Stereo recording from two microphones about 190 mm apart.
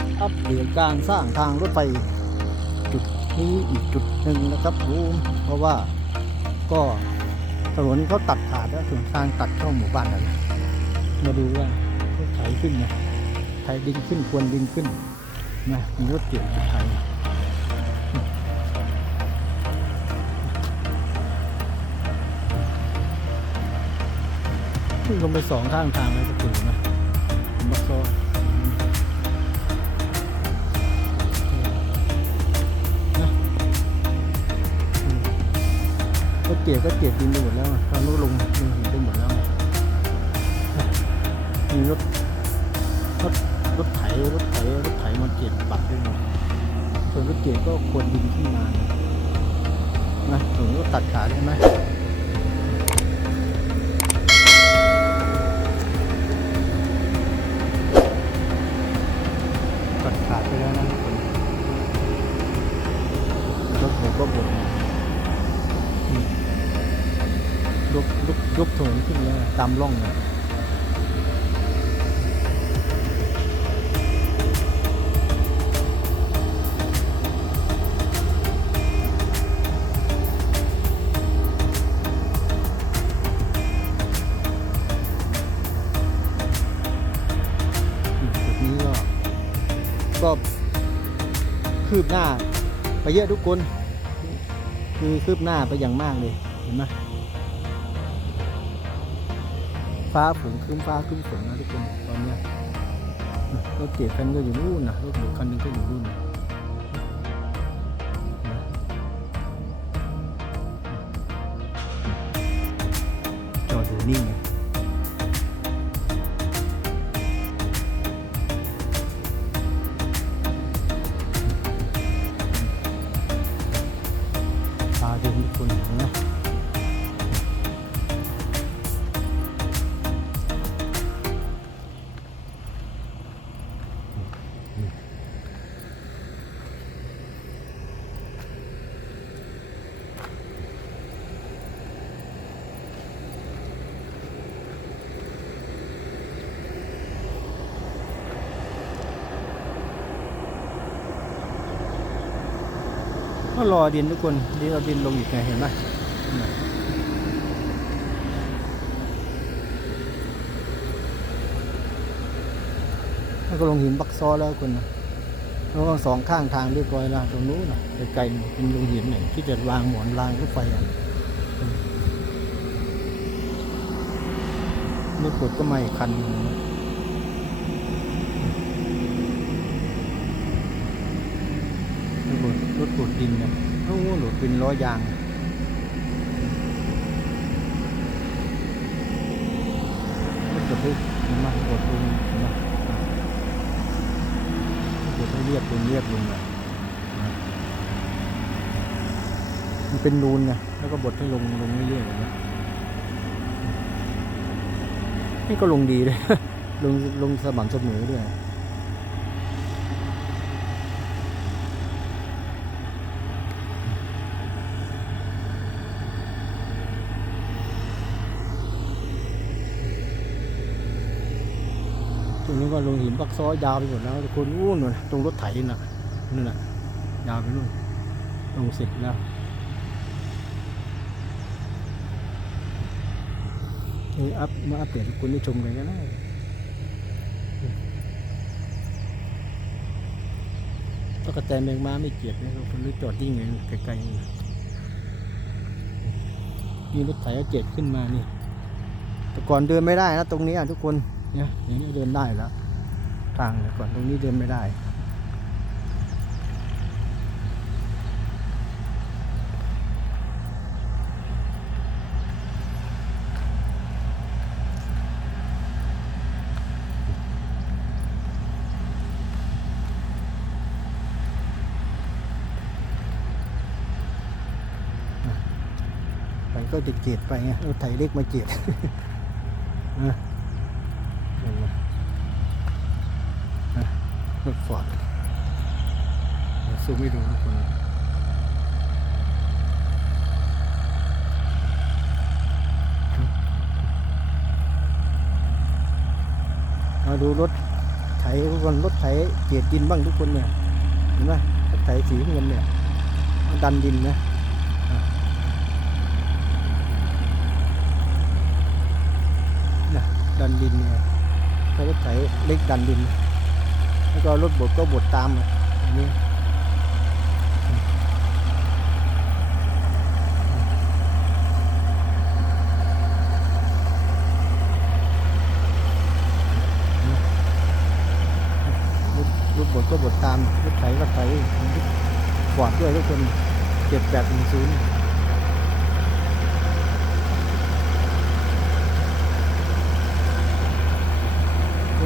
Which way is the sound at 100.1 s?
10° left (ahead or behind).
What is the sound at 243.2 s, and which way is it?
Speech, 5° left (ahead or behind).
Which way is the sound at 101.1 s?
65° left (ahead or behind).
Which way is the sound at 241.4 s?
15° left (ahead or behind).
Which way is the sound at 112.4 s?
Centre (ahead or behind).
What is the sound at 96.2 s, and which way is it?
Music, 35° left (ahead or behind).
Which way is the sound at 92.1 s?
20° right (ahead or behind).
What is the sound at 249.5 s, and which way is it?
Speech, 20° right (ahead or behind).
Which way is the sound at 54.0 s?
Centre (ahead or behind).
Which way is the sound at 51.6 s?
Centre (ahead or behind).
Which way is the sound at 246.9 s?
25° right (ahead or behind).